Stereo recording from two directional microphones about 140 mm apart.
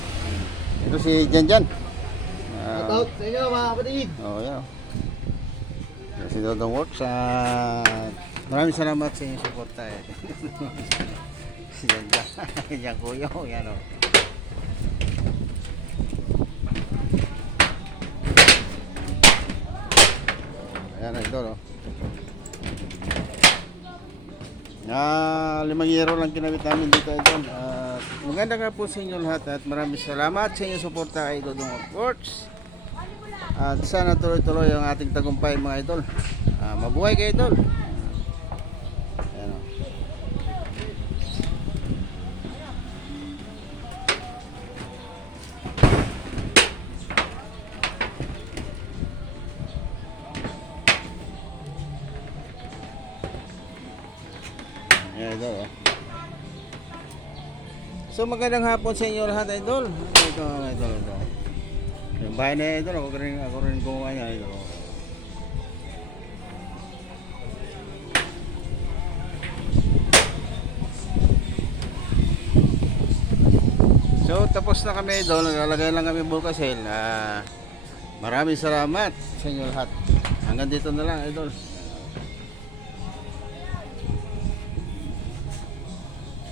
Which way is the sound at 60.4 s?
20° left (ahead or behind).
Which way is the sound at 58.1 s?
15° left (ahead or behind).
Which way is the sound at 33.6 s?
25° left (ahead or behind).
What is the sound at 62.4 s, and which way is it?
Speech, 20° left (ahead or behind).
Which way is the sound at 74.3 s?
10° left (ahead or behind).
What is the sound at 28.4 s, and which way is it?
Speech, 15° left (ahead or behind).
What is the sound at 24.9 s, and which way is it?
Speech, 25° left (ahead or behind).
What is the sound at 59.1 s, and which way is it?
Speech, 30° left (ahead or behind).